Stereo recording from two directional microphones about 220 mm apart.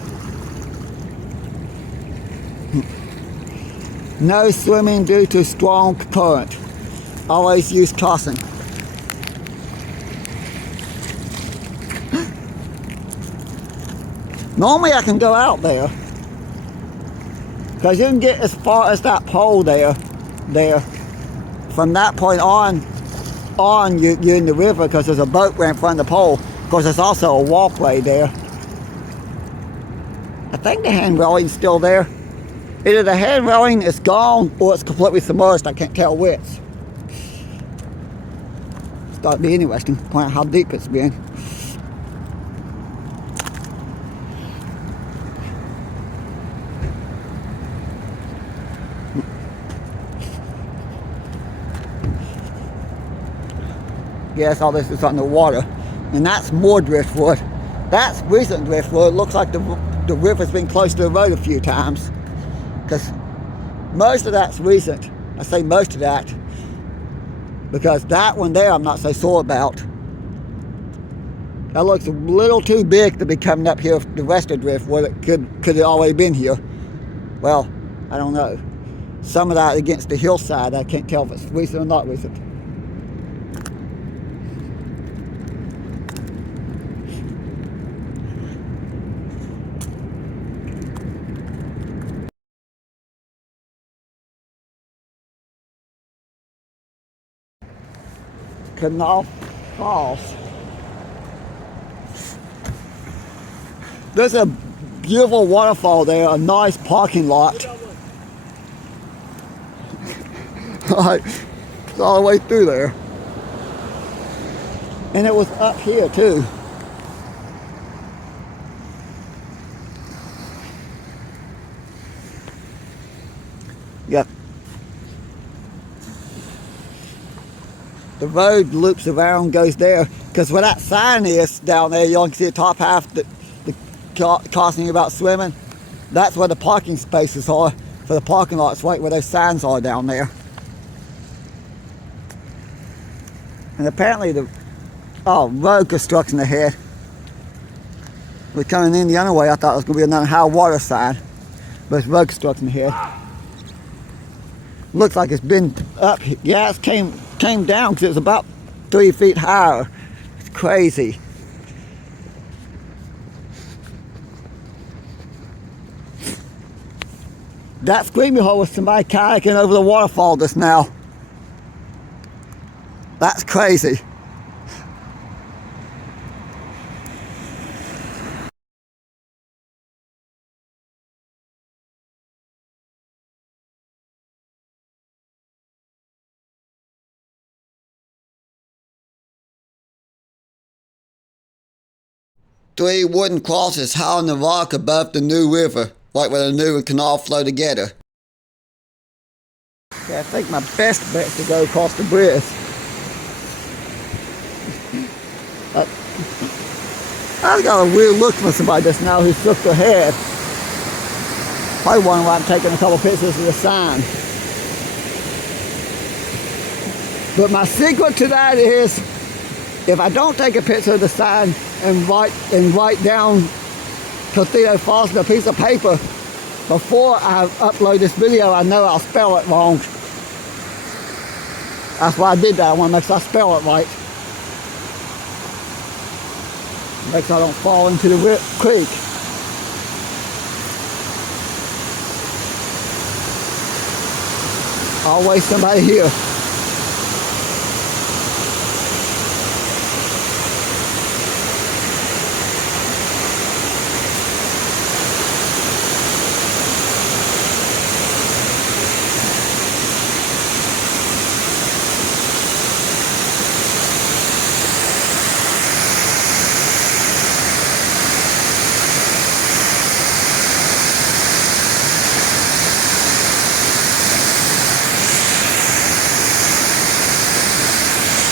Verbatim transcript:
No swimming due to strong current. Always use caution. Normally I can go out there, because you can get as far as that pole there, there. From that point on, on you, you're in the river, because there's a boat right in front of the pole. Of course, there's also a walkway there. I think the hand railing's still there. Either the hand railing is gone, or it's completely submerged. I can't tell which. It's got to be interesting to point out how deep it's been. Yes, all this is underwater, and that's more driftwood. That's recent driftwood. It looks like the, the river's been close to the road a few times, because most of that's recent. I say most of that because that one there I'm not so sure about. That looks a little too big to be coming up here with the rest of the driftwood. It could, could have already been here. Well, I don't know. Some of that against the hillside, I can't tell if it's recent or not recent. Canal Falls. There's a beautiful waterfall there, a nice parking lot. Like, it's all the way through there. And it was up here too. Yep. The road loops around, goes there, because where that sign is down there, you can see the top half that the cautioning about swimming. That's where the parking spaces are for the parking lots, right where those signs are down there. And apparently the oh road construction ahead. We're coming in the other way. I thought it was going to be another high water sign, but it's road construction ahead. Looks like it's been up. Yeah, it came came down because it was about three feet higher. It's crazy. That screaming hole was somebody kayaking over the waterfall just now. That's crazy. Three wooden crosses high on the rock above the new river, right where the new and canal flow together. Okay, I think my best bet is to go across the bridge. I, I got a weird look from somebody just now who shook their head. Probably wondering why I'm taking a couple pictures of the sign. But my secret to that is, if I don't take a picture of the sign and write and write down Castillo Falls on a piece of paper before I upload this video, I know I'll spell it wrong. That's why I did that. I want to make sure I spell it right. Make sure I don't fall into the creek. Always somebody here.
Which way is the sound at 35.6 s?
30° left (ahead or behind).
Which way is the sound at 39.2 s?
40° left (ahead or behind).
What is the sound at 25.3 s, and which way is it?
Speech, 15° left (ahead or behind).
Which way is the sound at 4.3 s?
40° left (ahead or behind).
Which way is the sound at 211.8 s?
15° left (ahead or behind).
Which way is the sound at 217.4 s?
45° left (ahead or behind).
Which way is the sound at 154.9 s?
15° left (ahead or behind).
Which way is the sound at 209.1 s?
25° left (ahead or behind).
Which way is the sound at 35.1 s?
10° left (ahead or behind).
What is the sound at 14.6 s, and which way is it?
Speech, 20° left (ahead or behind).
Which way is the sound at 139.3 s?
20° left (ahead or behind).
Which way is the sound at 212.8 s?
35° left (ahead or behind).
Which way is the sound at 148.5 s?
10° left (ahead or behind).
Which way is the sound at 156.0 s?
30° left (ahead or behind).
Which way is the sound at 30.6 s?
35° left (ahead or behind).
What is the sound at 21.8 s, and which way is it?
Speech, 20° left (ahead or behind).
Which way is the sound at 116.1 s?
30° left (ahead or behind).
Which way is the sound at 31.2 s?
20° left (ahead or behind).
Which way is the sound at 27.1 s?
30° left (ahead or behind).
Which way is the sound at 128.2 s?
25° left (ahead or behind).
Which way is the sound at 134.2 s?
30° left (ahead or behind).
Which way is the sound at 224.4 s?
40° left (ahead or behind).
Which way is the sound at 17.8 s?
35° left (ahead or behind).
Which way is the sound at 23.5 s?
30° left (ahead or behind).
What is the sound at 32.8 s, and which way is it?
Speech, centre (ahead or behind).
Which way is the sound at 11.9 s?
40° left (ahead or behind).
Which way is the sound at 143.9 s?
15° left (ahead or behind).